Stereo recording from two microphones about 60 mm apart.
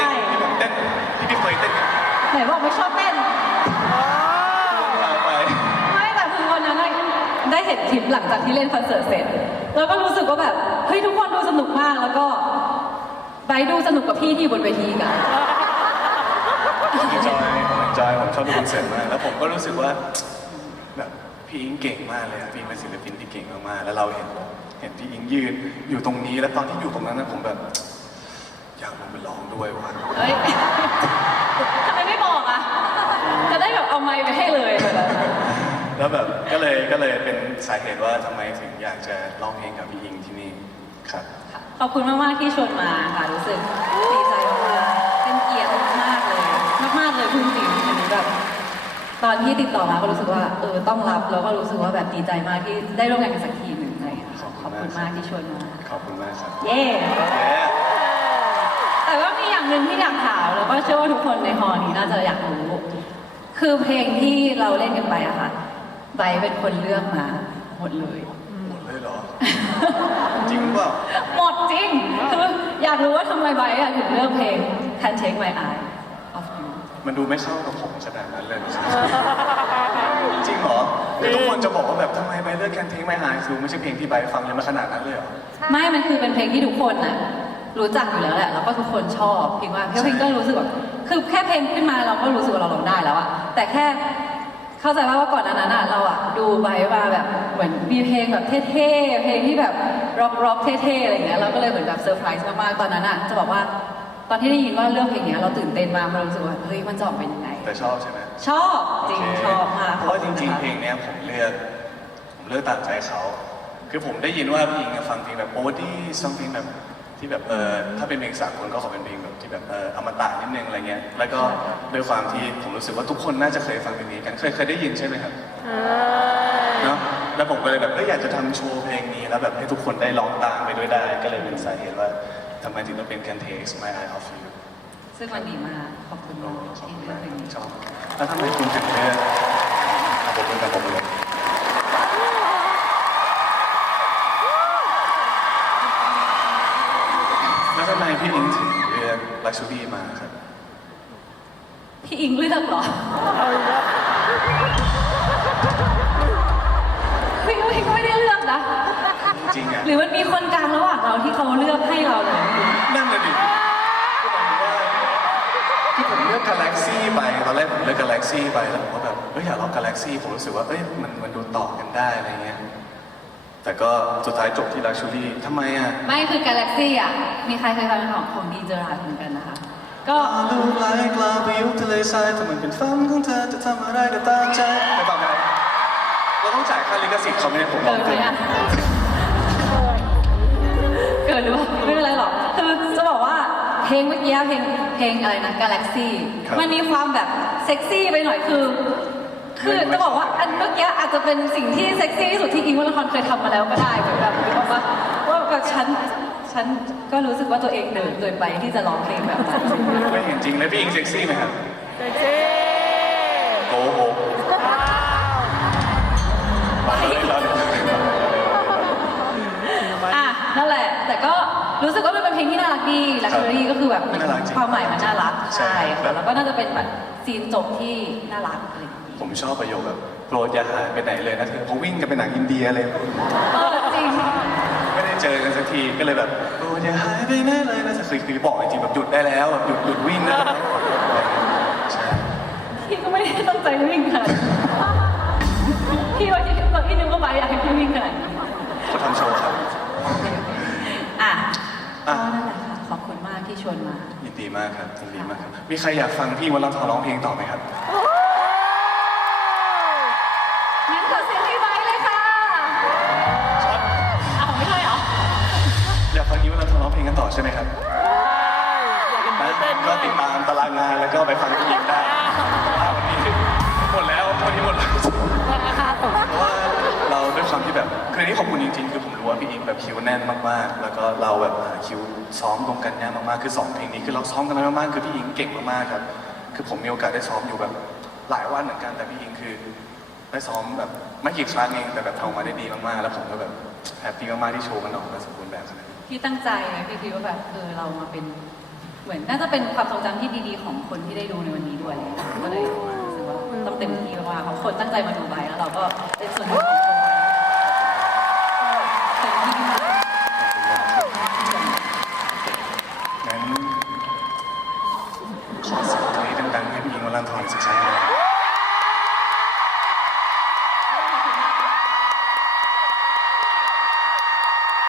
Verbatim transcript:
ที่ผมเต้นที่พี่เคยเต้นไหนบอกไม่ชอบเต้นไม่แต่คือวันนั้นได้เห็นคลิปหลังจากที่เล่นคอนเสิร์ตเสร็จแล้วก็รู้สึกว่าแบบเฮ้ยทุกคนดูสนุกมากแล้วก็ไปดูสนุกกับพี่ที่บนเวทีกันผมเอ็นจอยผมเอ็นจอยผมชอบดูคอนเสิร์ตมากแล้วผมก็รู้สึกว่าแบบพี่อิงเก่งมากเลยพี่อิงเป็นศิลปินที่เก่งมากๆแล้วเราเห็นเห็นพี่อิงยืนอยู่ตรงนี้แล้วตอนที่อยู่ตรงนั้นนะผมแบบอยากลงไปร้องด้วยว่ะเฮ้ยทำไมไม่บอกอ่ะจะได้แบบเอาไมค์ไปให้เลยแล้วแบบก็เลยก็เลยเป็นสาเหตุว่าทำไมถึงอยากจะร้องเพลงกับพี่อิงที่นี่ครับขอบคุณมากๆที่ชวนมาค่ะรู้สึกดีใจมากเป็นเกียรติมากเลยมากๆเลยคุณจริงอันนี้แบบตอนที่ติดต่อมาก็รู้สึกว่าเออต้องรับแล้วก็รู้สึกว่าแบบดีใจมากที่ได้ร่วมงานกันสักทีหนึ่งเลยขอบคุณมากที่ชวนมาขอบคุณมากครับเย้แต่ว่ามีอย่างหนึ่งที่อยากถามแล้วก็เชื่อว่าทุกคนในฮอลล์นี้น่าจะอยากรู้คือเพลงที่เราเล่นกันไปอะค่ะไบร์ทเป็นคนเลือกมาหมดเลยหมดเลยเหรอจริงป่ะหมดจริงคืออยากรู้ว่าทำไมไบร์ทถึงเลือกเพลง Can't Take My Eye Off You มันดูไม่เข้ากับผมขนาดนั้นเลยจริงเหรอคือทุกคนจะบอกว่าแบบทำไมไบร์ทเลือก Can't Take My Eye คือไม่ใช่เพลงที่ไบร์ทฟังเลยมาขนาดนั้นเลยเหรอไม่มันคือเป็นเพลงที่ทุกคนน่ะรู้จักอยู่แล้วแหละแล้วก็ทุกคนชอบเพลงว่าเพลงก็รู้สึกแบบคือแค่เพลงขึ้นมาเราก็รู้สึกว่าเราร้องได้แล้วอะแต่แค่เข้าใจว่าก่อนนั้นอะเราอะดูไบร์ทมาแบบเหมือนมีเพลงแบบเท่ๆเพลงที่แบบร็อกร็อกเท่ๆอะไรอย่างเงี้ยเราก็เลยเหมือนแบบเซอร์ไพรส์มากๆตอนนั้นอะจะบอกว่าตอนที่ได้ยินว่าเรื่องเพลงนี้เราตื่นเต้นมากเรารู้สึกว่าเฮ้ยมันจะออกเป็นยังไงแต่ชอบใช่ไหมชอบจริงชอบมากเพราะว่าจริงๆเพลงนี้ผมเลือกผมเลือกตามใจเขาคือผมได้ยินว่าพี่อิงฟังเพลงแบบโอ้ดี้ฟังเพลงแบบที่แบบเออถ้าเป็นเพลงสากลก็ขอเป็นเพลงแบบที่แบบเอออมตะนิดนึงอะไรเงี้ยแล้วก็ด้วยความที่ผมรู้สึกว่าทุกคนน่าจะเคยฟังเพลงนี้กันเคยเคยได้ยินใช่ไหมครับเนาะแล้วผมก็เลยแบบก็อยากจะทำโชว์เพลงนี้แล้วแบบให้ทุกคนได้ร้องตามไปด้วยได้ก็เลยเป็นสาเหตุว่าทำไมถึงต้องเป็น Can't Take My Eye Off You ซึ่งมันดีมากขอบคุณมากที่เลือกเพลงนี้ชอบแล้วทำไมคุณถึงเลือกเอาผมเป็นกับผมเลยแล้วทำไมพี่อิงถึงเลือกลักชูรี่มาครับพี่อิงเลือกเหรอพี่อิงก็ไม่ได้เลือกนะจริงอะหรือมันมีคนกลางระหว่างเราที่เขาเลือกให้เราเลยนั่นเลยดิที่ผมเลือก Galaxy ไปตอนแรกผมเลือก Galaxy ไปแล้วผมก็แบบเฮ้ยอยากลอง Galaxy ผมรู้สึกว่าเอ้ยมันมันดูต่อกันได้อะไรเงี้ย แต่ก็สุดท้ายจบที่ลักชัวรี่ทำไมอ่ะไม่คือกาแล็กซี่อ่ะมีใครเคยฟังของของดีเจอร์หาเหมือนกันนะคะก็ดูไกลกลาไปยุคทะเลทรายถ้ามันเป็นฝันของเธอจะทำอะไรก็ตามใจแต่แบบนั้นเราต้องจ่ายค่าลิขสิทธิ์เขาไม่ได้ผมร้องเกินเกินหรือว่าไม่เป็นไรหรอกคือจะบอกว่าเพลงเมื่อกี้เพลงเพลงอะไรนะกาแล็กซี่มันมีความแบบเซ็กซี่ไปหน่อยคือคือจะบอกว่าอันเมื่อกี้อาจจะเป็นสิ่งที่เซ็กซี่ที่สุดที่อิงค์วรันทรเคยทำมาแล้วก็ได้แบบแบบว่าว่าแบบฉันฉันก็รู้สึกว่าตัวเองเดินเกินไปที่จะร้องเพลงแบบนั้นไม่เห็นจริงเลยพี่อิงเซ็กซี่ไหมครับเซ็กซี่โอ้โหอ่ะนั่นแหละแต่ก็รู้สึกว่ามันเป็นเพลงที่น่ารักดีลักชัวรี่ก็คือแบบความหมายมันน่ารักใช่ค่ะแล้วก็น่าจะเป็นแบบซีนจบที่น่ารักอะไรผมชอบประโยคแบบโปรดอย่าหายไปไหนเลยนะเธอเขาวิ่งกันไปหนังอินเดียเลยเออจริงไม่ได้เจอกันสักทีก็เลยแบบโปรดอย่าหายไปไหนเลยนะจะเคยคือบอกจริงแบบหยุดได้แล้วแบบหยุดหยุดวิ่งได้แล้วใช่พี่ก็ไม่ได้ตั้งใจวิ่งขนาดพี่ว่าที่ตอนที่นึกว่าไปอยากให้พี่วิ่งขนาดเขาทำโชว์ครับอ่ะก็นั่นแหละค่ะขอบคุณมากที่ชวนมายินดีมากครับยินดีมากครับมีใครอยากฟังพี่วรันทรร้องเพลงต่อไหมครับงั้นขอเสียงพี่ไว้เลยค่ะช็อตอ้าวไม่ใช่เหรออยากฟังพี่วรันทรร้องเพลงกันต่อใช่ไหมครับก็ติดตามตารางงานแล้วก็ไปฟังพี่อิงได้วันนี้หมดแล้ววันนี้หมดแล้วเพราะว่าเราด้วยความที่แบบคืนนี้ขอบคุณจริงๆคือผมรู้ว่าพี่อิงแบบคิวแน่นมากๆแล้วก็เราแบบคิวซ้อมตรงกันแน่นมากๆคือสองเพลงนี้คือเราซ้อมกันมากๆคือพี่อิงเก่งมากๆครับคือผมมีโอกาสได้ซ้อมอยู่แบบหลายวันเหมือนกันแต่พี่อิงคือได้ซ้อมแบบไม่กี่ครั้งเองแต่แบบทำมาได้ดีมากๆแล้วผมก็แบบแฮปปี้มากๆที่โชว์มันออกมาสมบูรณ์แบบขนาดนี้พี่ตั้งใจนะพี่คิดว่าแบบเออเรามาเป็นเหมือนน่าจะเป็นความทรงจำที่ดีๆของคนที่ได้ดูในวันนี้ด้วยก็เลยรู้สึกว่าต้องเต็มที่มากๆเพราะคนตั้งใจมาดูไปแล้วเราก็เป็นส่วนหนึ่งของโชว์เต็มที่มากงั้นขอเสียงนี้ดังๆให้พี่อิงค์วรันทรสักครั้ง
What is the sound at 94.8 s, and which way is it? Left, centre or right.
A woman's voice, centre.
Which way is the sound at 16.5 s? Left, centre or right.
Centre.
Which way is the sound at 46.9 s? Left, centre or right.
Centre.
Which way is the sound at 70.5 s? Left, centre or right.
Centre.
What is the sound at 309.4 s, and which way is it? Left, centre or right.
Applause, right.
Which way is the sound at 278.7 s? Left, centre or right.
Centre.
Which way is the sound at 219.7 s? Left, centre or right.
Centre.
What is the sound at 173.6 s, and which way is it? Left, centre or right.
A man's voice, centre.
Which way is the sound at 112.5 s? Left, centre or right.
Centre.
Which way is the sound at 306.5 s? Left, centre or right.
Right.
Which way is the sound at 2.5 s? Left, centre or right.
Centre.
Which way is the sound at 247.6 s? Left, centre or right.
Centre.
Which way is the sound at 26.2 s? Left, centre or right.
Centre.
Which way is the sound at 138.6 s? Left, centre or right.
Centre.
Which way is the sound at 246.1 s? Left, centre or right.
Centre.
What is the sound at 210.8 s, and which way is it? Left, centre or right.
A woman's voice, centre.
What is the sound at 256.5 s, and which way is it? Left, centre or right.
A man's voice, centre.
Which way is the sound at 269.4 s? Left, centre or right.
Centre.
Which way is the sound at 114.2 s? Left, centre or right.
Centre.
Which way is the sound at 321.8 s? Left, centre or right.
Right.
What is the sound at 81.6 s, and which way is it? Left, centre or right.
A man's voice, centre.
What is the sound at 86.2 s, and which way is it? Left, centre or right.
A man's voice, centre.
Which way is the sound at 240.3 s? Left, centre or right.
Centre.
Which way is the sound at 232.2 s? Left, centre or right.
Centre.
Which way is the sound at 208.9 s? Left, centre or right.
Centre.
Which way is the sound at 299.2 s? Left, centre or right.
Centre.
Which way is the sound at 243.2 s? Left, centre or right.
Centre.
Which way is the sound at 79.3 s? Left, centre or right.
Left.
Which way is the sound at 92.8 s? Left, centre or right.
Centre.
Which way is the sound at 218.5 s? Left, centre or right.
Left.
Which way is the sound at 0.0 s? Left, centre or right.
Centre.